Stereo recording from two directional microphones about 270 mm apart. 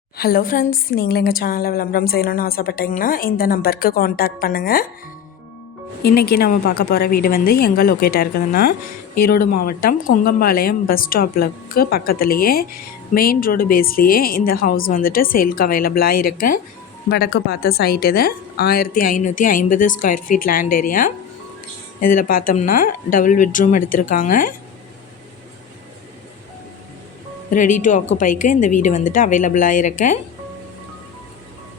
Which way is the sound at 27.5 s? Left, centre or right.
Left.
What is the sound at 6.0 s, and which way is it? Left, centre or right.
A woman's voice, left.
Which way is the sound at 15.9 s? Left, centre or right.
Left.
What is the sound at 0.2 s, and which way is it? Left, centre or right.
A woman's voice, left.